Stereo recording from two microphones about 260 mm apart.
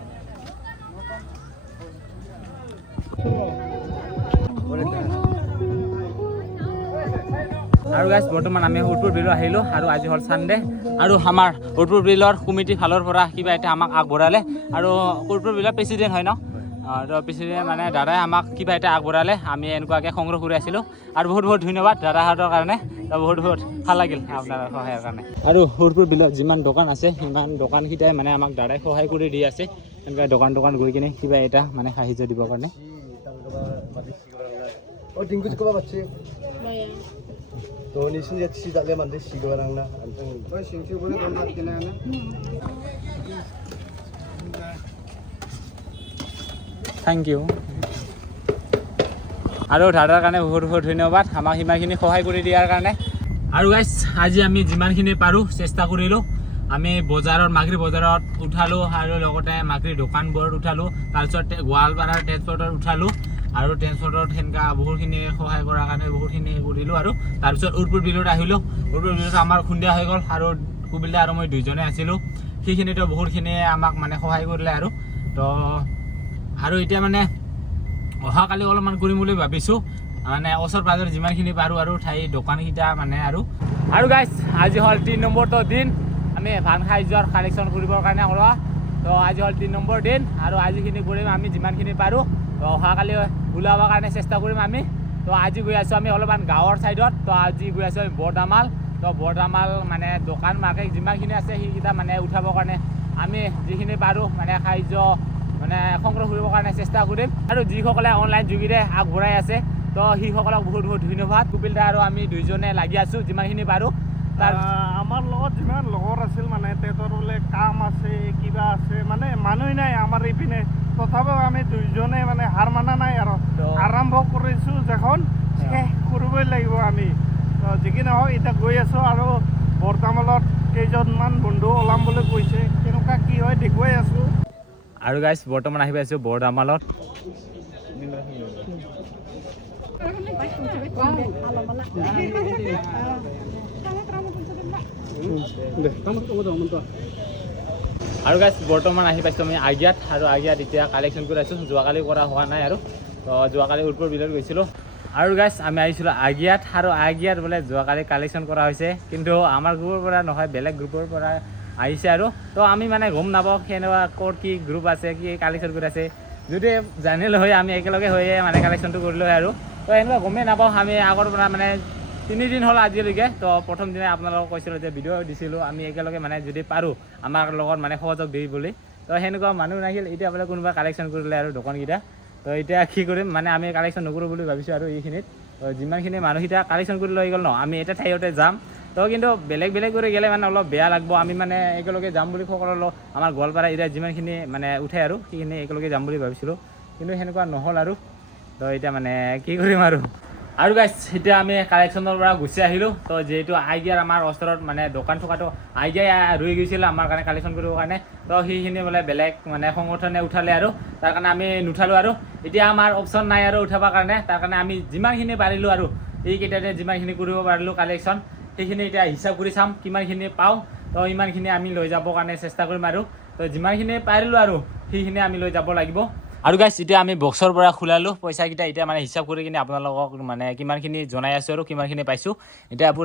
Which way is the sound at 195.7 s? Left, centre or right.
Right.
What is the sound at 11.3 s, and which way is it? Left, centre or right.
Speech, centre.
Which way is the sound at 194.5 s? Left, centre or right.
Right.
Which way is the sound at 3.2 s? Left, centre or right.
Left.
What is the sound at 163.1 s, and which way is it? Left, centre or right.
Speech, right.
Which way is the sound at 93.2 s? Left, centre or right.
Right.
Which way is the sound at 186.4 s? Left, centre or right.
Right.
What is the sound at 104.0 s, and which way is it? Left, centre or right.
Speech, right.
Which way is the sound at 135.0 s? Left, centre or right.
Right.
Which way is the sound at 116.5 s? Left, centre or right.
Right.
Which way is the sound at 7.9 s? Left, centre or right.
Right.